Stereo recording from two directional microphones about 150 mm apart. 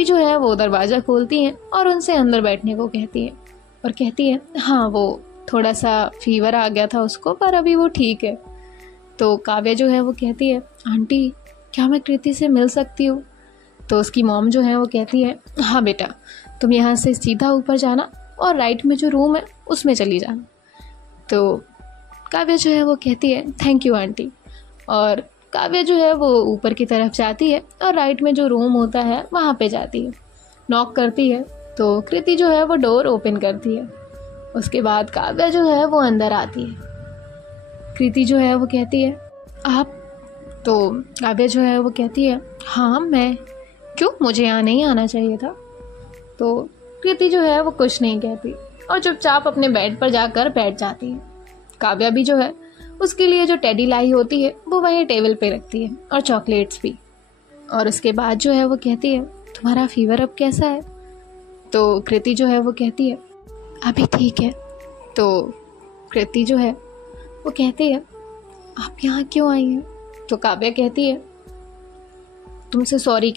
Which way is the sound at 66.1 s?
55° left (ahead or behind).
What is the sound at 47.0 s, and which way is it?
A woman's voice, 25° left (ahead or behind).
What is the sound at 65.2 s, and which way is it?
Speech, 70° left (ahead or behind).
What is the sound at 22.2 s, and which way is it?
A woman's voice, 55° left (ahead or behind).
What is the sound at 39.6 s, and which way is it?
Music, 55° left (ahead or behind).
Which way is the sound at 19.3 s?
45° left (ahead or behind).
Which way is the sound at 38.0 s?
35° left (ahead or behind).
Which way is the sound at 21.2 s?
40° left (ahead or behind).